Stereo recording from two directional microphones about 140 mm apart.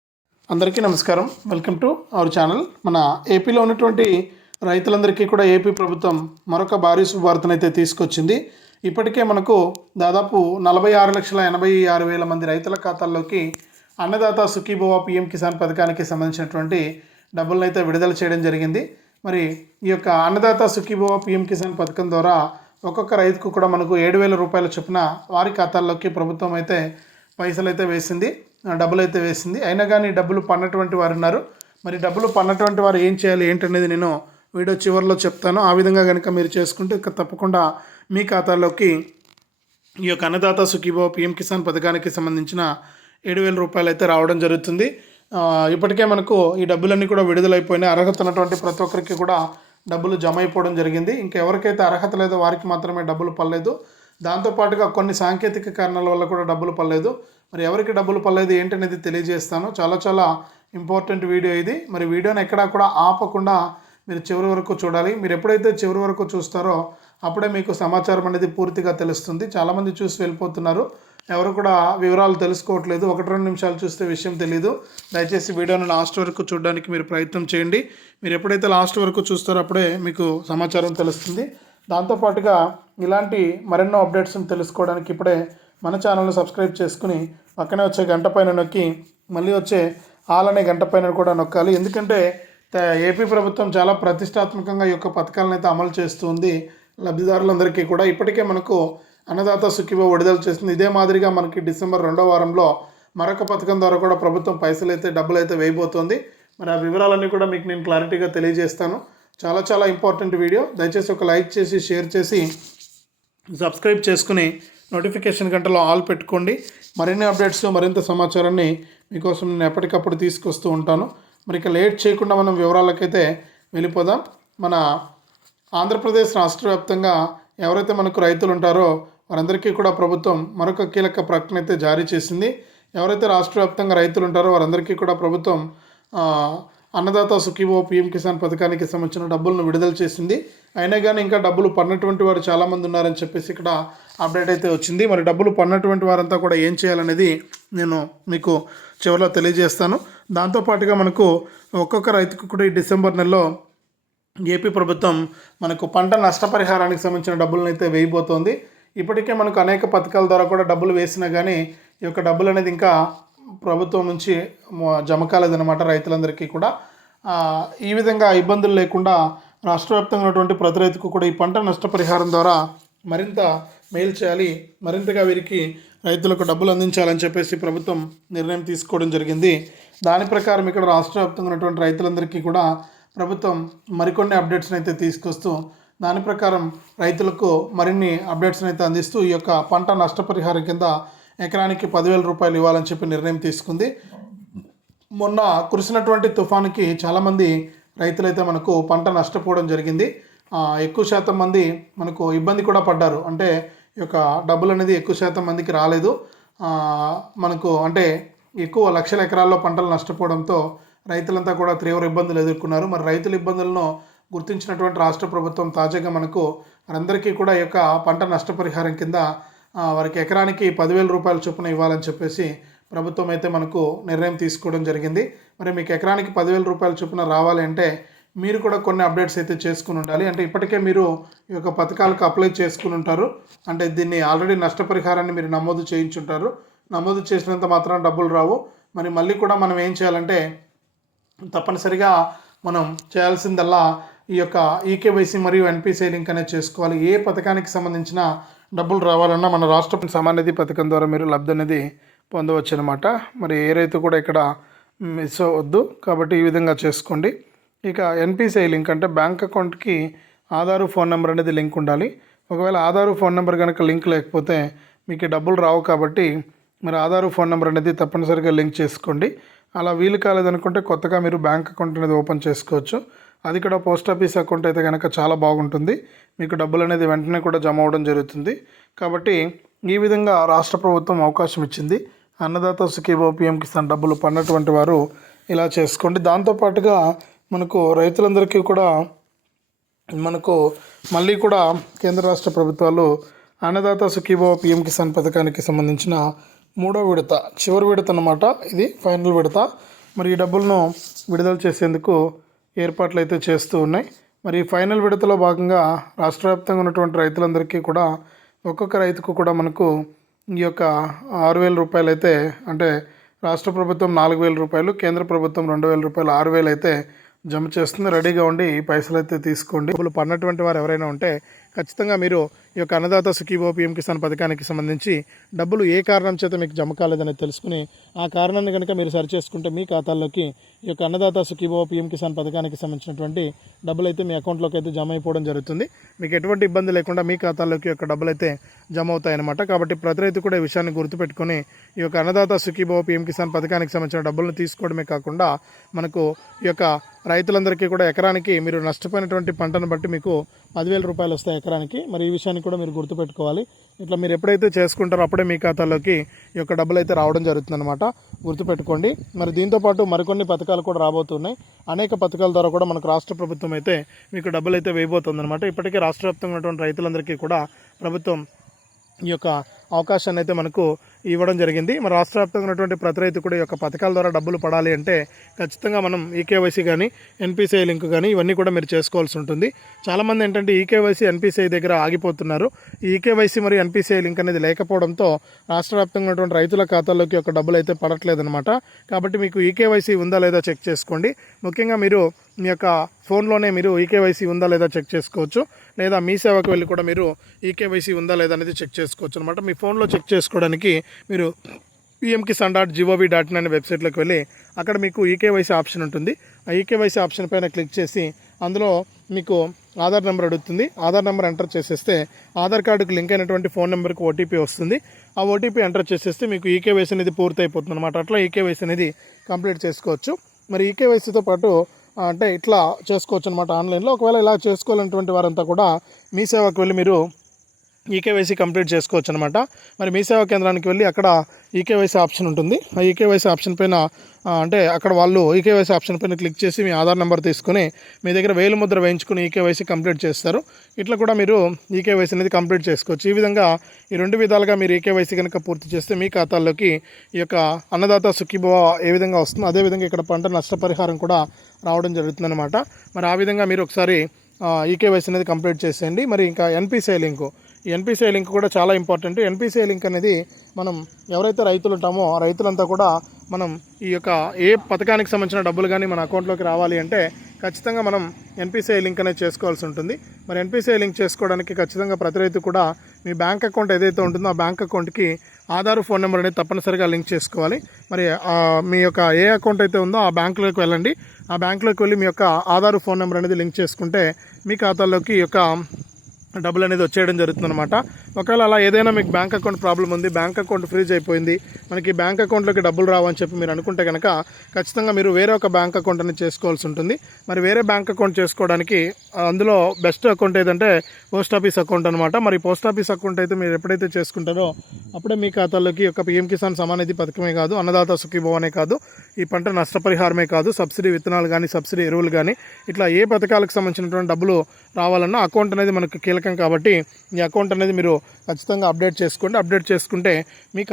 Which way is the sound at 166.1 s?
5° left (ahead or behind).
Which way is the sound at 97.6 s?
5° right (ahead or behind).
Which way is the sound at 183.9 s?
10° right (ahead or behind).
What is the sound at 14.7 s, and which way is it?
Speech, 20° right (ahead or behind).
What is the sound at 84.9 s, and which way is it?
Speech, 5° right (ahead or behind).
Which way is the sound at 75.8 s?
15° right (ahead or behind).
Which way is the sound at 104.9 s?
Centre (ahead or behind).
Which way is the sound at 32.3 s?
15° left (ahead or behind).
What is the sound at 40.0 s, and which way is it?
Speech, centre (ahead or behind).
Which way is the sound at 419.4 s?
25° left (ahead or behind).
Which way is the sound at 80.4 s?
Centre (ahead or behind).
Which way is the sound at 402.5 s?
10° left (ahead or behind).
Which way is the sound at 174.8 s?
50° right (ahead or behind).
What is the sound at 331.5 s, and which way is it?
Speech, 40° left (ahead or behind).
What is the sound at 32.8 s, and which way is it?
Speech, 5° left (ahead or behind).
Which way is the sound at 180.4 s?
10° right (ahead or behind).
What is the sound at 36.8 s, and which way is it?
Speech, 15° right (ahead or behind).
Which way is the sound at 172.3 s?
5° left (ahead or behind).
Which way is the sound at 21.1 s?
10° right (ahead or behind).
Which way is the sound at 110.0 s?
10° right (ahead or behind).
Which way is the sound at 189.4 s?
15° right (ahead or behind).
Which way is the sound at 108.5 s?
Centre (ahead or behind).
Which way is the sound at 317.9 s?
15° left (ahead or behind).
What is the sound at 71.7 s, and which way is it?
Speech, centre (ahead or behind).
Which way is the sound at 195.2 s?
10° right (ahead or behind).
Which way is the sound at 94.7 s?
5° right (ahead or behind).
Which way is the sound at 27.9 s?
5° left (ahead or behind).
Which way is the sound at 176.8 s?
5° right (ahead or behind).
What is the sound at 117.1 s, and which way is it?
Speech, 5° left (ahead or behind).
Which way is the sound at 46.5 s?
5° right (ahead or behind).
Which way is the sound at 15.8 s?
Centre (ahead or behind).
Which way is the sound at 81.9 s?
5° right (ahead or behind).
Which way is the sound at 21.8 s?
5° left (ahead or behind).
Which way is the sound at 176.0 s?
20° right (ahead or behind).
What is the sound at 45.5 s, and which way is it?
Speech, centre (ahead or behind).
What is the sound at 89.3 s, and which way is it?
Speech, 5° left (ahead or behind).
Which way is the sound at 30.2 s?
10° right (ahead or behind).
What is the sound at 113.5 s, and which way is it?
Speech, 10° right (ahead or behind).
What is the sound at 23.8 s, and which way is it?
Speech, centre (ahead or behind).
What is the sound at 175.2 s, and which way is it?
Speech, 40° right (ahead or behind).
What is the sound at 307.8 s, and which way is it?
Speech, 5° left (ahead or behind).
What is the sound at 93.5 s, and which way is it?
Speech, centre (ahead or behind).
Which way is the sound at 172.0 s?
15° left (ahead or behind).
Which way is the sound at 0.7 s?
10° right (ahead or behind).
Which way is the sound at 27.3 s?
10° right (ahead or behind).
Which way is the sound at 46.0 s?
10° left (ahead or behind).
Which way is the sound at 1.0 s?
5° left (ahead or behind).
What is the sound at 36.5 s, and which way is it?
Speech, 40° right (ahead or behind).